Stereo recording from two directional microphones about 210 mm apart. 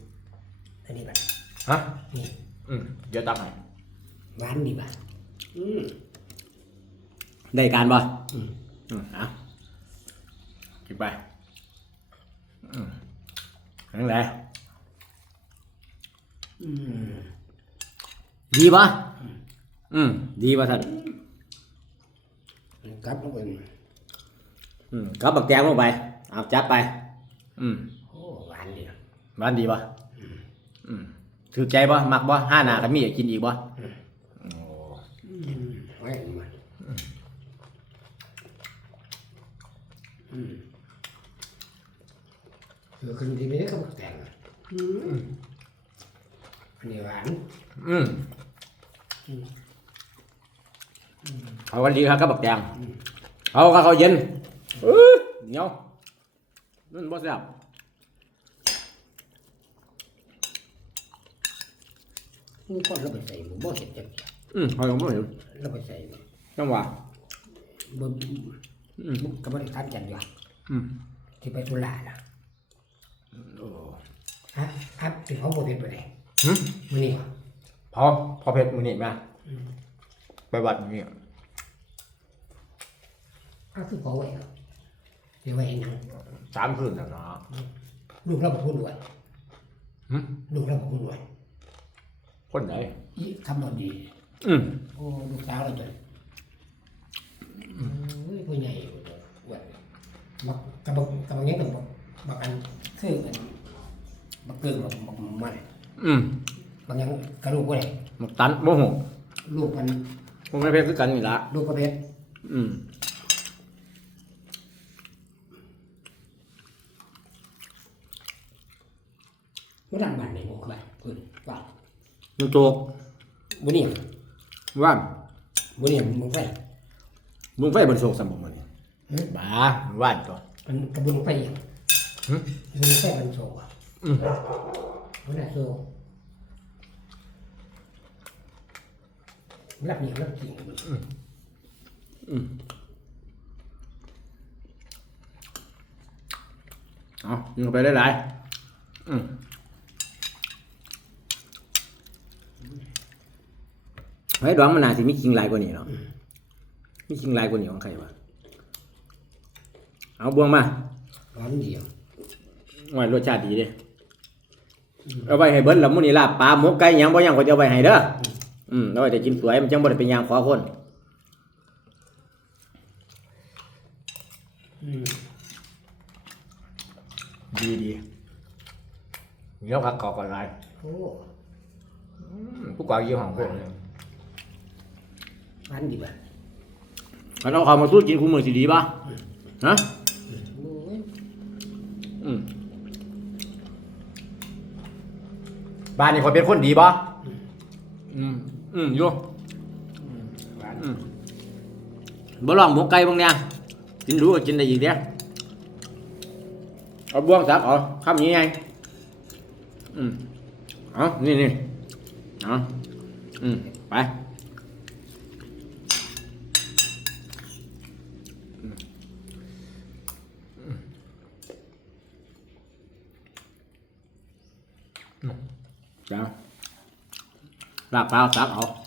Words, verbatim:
อันนี้ป่ะฮะนี่อืมเดี๋ยวตักให้หวานดีป่ะอืมได้การป่ะอืมอืมเอากินไปอืมนั่นแหละอืมดีป่ะอืมดีป่ะท่านกับลงไปอืมกับบักแตงลงไปเอาจับไปอืมโอ้หวานดีหวานดีป่ะอืมอืมถือใจป่ะมักป่ะห้าหนากันมีอยากกินอีกป่ะโอ้กินไว้มาอืมคือคนที่ไม่ได้กับบักแตงอืมอันนี้หวานอืมเขาวันดีครับกับบักแตงเขาก็เขาเย็นเออเหนียวนั่นบ่แซ่บนี่คนเราไปใส่หมูบ่เห็นจังอืมเขาบ่เห็นเราไปใส่จังหวะบ่อืมก็บ่ได้ทานจังอยู่อืมที่ไปธุระน่ะโอ้ฮะครับสิเขาบ่เผ็ดบ่ได้หึมื้อนี้พอพอเผ็ดมื้อนี้มาไปวัดมื้อนี้อ้าวคือพอไว้แล้วเดี๋ยวไว้ให้นั่งสามคืนแล้วเนาะลูกเราบอกคนรวยหึลูกเราบอกคนรวยคนไหนอีคำนอนดีอืมโอ้ลูกสาวเราจนอืมผู้ใหญ่อ้วนบักกระบอกกระบอกนี้กระบอกบักกันคือกันบักเกิงบักบักมันอืมบางอย่างกระลูกก็ได้บักตันโมโหลูกมันพวกแม่เพชรคือกันนี่ละลูกก็เพชรอืมไม่ดังบ้านไหนโมกเลยคุณว่ามันโจกบุญเนี่ยว่านบุญเนี่ยมึงไฟมึงไฟบนโศกสมบูรณ์มันเนี่ยบ้าว่านตัวมันกระบุญไฟอย่างบุญไฟบนโศกอ่ะอืมบุญน่ะโศกรับเหนียวรับจริงอืมอืมเอายิงไปได้หลายอืมไอ้ดวงมันน่าจะมีคิงลายกว่านี้เนาะมีคิงลายกว่านี้ของใครวะเอาบวงมาร้อนเดียวหน่อยรสชาติดีเลยเอาไปให้เบิ้ลแล้วมื้อนี้ลาบปลาหมกไก่ยังบ่ยังก็จะเอาไปให้เด้ออืมเอาไปแต่กินสวยมันจังบ่ได้เป็นยางขอคนดีดีเนื้อผักกรอบอะไรโอ้ผู้กวางยี่ห้อของพวกนี้มันดีป่ะมันเอาข้าวมาสู้กินคู่มือสิดีป่ะฮะอืมบ้านนี่คนเป็นคนดีป่ะอืมอืมอยู่อืมบ่ลองหมูไก่บ้างเนี่ยกินรู้กินได้อีกเด้อเอาบ้วงสักเอาคำนี้ไงอืมเอานี่นี่เอาอืมไปจ้าลาบเปล่าสักเอา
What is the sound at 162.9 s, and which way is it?
A man's voice, 10° right (ahead or behind).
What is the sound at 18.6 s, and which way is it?
Speech, 15° right (ahead or behind).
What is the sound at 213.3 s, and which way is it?
Speech, centre (ahead or behind).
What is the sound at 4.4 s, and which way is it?
Speech, 35° left (ahead or behind).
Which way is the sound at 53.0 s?
10° right (ahead or behind).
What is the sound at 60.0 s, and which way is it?
Cutlery, 10° right (ahead or behind).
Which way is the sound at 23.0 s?
20° left (ahead or behind).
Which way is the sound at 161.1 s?
25° left (ahead or behind).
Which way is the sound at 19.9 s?
10° right (ahead or behind).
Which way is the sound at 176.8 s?
5° left (ahead or behind).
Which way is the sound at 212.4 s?
Centre (ahead or behind).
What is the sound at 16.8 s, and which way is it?
Speech, 5° left (ahead or behind).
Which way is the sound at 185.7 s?
15° left (ahead or behind).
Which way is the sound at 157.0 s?
15° right (ahead or behind).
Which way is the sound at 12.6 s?
5° right (ahead or behind).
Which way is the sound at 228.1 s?
Centre (ahead or behind).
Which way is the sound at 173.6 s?
55° left (ahead or behind).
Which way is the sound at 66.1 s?
10° right (ahead or behind).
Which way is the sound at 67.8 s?
10° right (ahead or behind).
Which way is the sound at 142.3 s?
5° right (ahead or behind).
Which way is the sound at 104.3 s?
25° right (ahead or behind).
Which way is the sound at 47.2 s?
Centre (ahead or behind).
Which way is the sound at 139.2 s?
Centre (ahead or behind).